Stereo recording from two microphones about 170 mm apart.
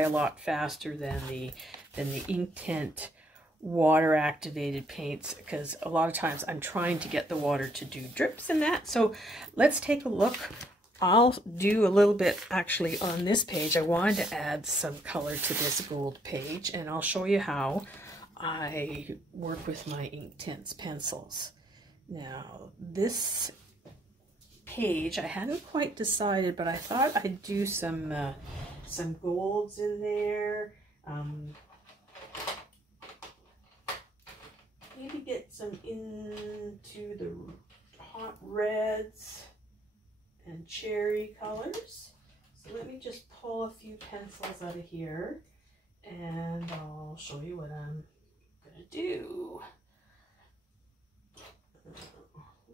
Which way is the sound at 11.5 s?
10° left (ahead or behind).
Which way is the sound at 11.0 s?
25° left (ahead or behind).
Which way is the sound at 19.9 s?
35° right (ahead or behind).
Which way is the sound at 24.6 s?
10° left (ahead or behind).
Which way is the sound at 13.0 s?
25° left (ahead or behind).